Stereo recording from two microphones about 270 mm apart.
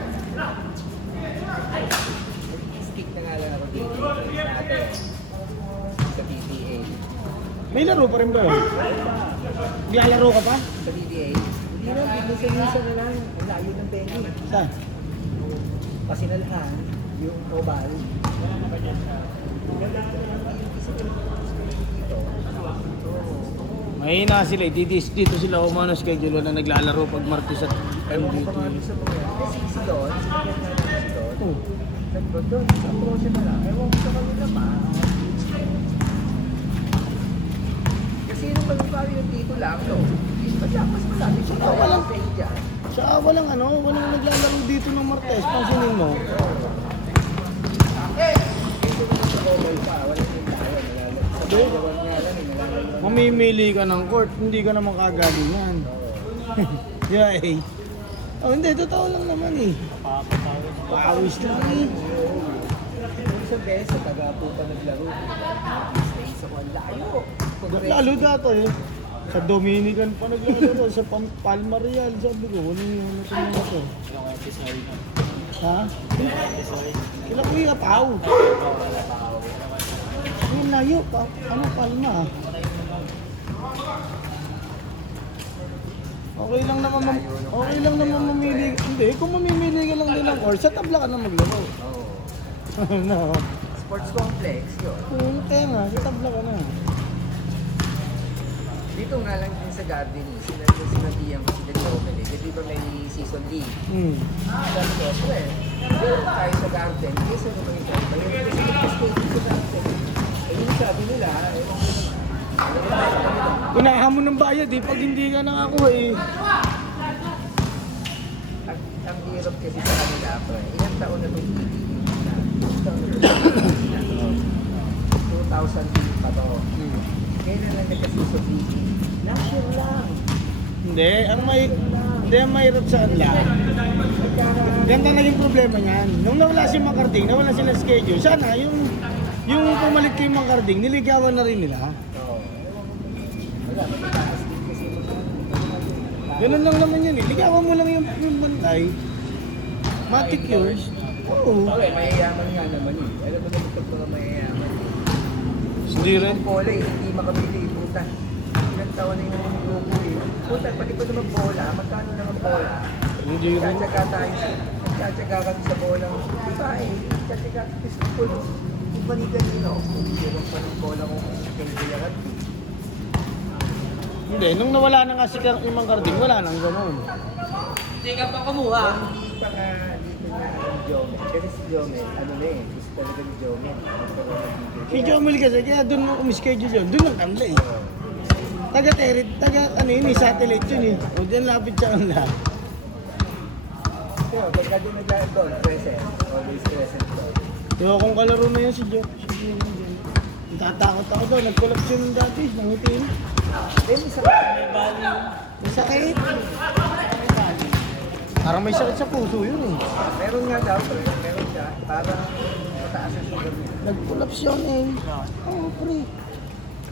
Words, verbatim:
Stick na nga lang ako dito natin sa T T A. May laro pa rin ba? Lalaro ka pa? Sa T T A? Hindi na, binusan-nusan na lang. Ang layo ng penny. Saan? Pasinalhan, yung Cobal. Wala na ba dyan sa... Mahina sila, dito, dito sila umano schedule na naglalaro pag Martes at M D T. Kasi si Don, si Don, nag-Don, approach na lang. Ewan ko sa kanila pa. Kasi nung mag-pari yung dito lang, no? Mas malami siya. Walang pay dyan. Tsaka walang ano, walang naglalaro dito ng Martes. Pansinin mo. Eh! Dito naman sa Cobal pa, walang yung tayo. Naglalaro nga lang eh. Mamimili ka ng court, hindi ka naman kagalingan. Yeah, eh. Oh, hindi, totoo lang naman eh. Pawis lang eh. Sa best, sa taga po pa naglaro. Sa layo. Lalo dato eh. Sa Dominican pa naglaro, sa Palma Real. Sabi ko, ano yung ano ito mga ito? Ha? Kila Kuya Pao. Ang layo pa, ano Palma? Okay lang naman mam okay lang naman mamili. Hindi, kung mamimili ka lang din ng course, sa tabla ka na maglaro. Oo. No. Sports complex yun. Oo, kaya nga, sa tabla ka na. Dito nga lang din sa garden, sila sinabihan ko sila Jomel eh. Di ba may season league? Hmm. Ah, sabi ko, well, tayo sa garden, kasi naman ito, mayroon kasi nag-stage sa garden. Eh, yung sabi nila, eh, unahan mo ng bayad eh, pag hindi ka nakakuha eh. Ang, ang hirap kasi sa kanila po eh. Ilang taon na itong T T A? two thousand pa to. Kailan lang nagkasuso T T A? Last year lang. Hindi, ang may... Hindi, ang mahirap saan lang. Ganda naging problema niyan. Nung nawala si Macarding, nawala sila schedule. Sana yung... Yung pumalit kay Macarding, niligawan na rin nila. Ganun lang naman yan eh. Ligawan mo lang yung, yung bantay. Matik yun. Oo. Okay, mayayaman nga naman eh. Alam mo naman ito mga mayayaman eh. Hindi rin. Yung bola eh, hindi makabili eh. Puta. Ilang taon na yung grupo eh. Puta, pati pa naman bola. Magkano naman bola? Hindi rin. Tsatsaga tayo. Tsatsaga kami sa bola. Diba eh. Tsatsaga kami sa bola. Kung panigan nyo, hindi rin pa ng bola kung kinikilaran eh. Hindi, nung nawala na nga si Imang Carding, wala nang gano'n. Hindi ka pa kumuha. Hindi pa nga dito na ang Jomel. Kasi si Jomel, ano na eh, gusto talaga ni Jomel. Si Jomel kasi, kaya doon mo umischedule yun, doon lang kanla eh. Taga-terit, taga ano yun eh, satellite yun eh. O dyan lapit siya ang lahat. Pero, pagka doon naglaan doon, present. Always present doon. Pero kung kalaro na yun si Jomel, tatakot ako doon, nag-collapse yun dati, nangitin. Eh, may sakit. May bali. May sakit. May bali. Parang may sakit sa puso yun eh. Meron nga daw, pero meron siya. Parang mataas ang sugar niya. Nag-collapse yun eh. Oo, pre.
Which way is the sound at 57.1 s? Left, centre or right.
Right.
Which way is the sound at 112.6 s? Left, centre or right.
Left.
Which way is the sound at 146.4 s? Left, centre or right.
Right.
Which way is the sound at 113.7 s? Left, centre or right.
Right.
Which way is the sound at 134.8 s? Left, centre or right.
Right.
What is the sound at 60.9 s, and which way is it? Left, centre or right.
A man's voice, right.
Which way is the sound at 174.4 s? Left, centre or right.
Left.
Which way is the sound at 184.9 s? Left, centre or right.
Right.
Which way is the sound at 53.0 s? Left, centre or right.
Right.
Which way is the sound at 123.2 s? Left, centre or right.
Left.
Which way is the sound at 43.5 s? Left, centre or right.
Left.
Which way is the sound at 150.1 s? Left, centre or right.
Right.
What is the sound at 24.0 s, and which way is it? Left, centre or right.
Speech, left.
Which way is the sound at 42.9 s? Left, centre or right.
Left.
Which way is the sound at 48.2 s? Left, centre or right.
Centre.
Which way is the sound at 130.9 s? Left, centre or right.
Right.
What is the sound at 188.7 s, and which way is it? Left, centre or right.
Speech, right.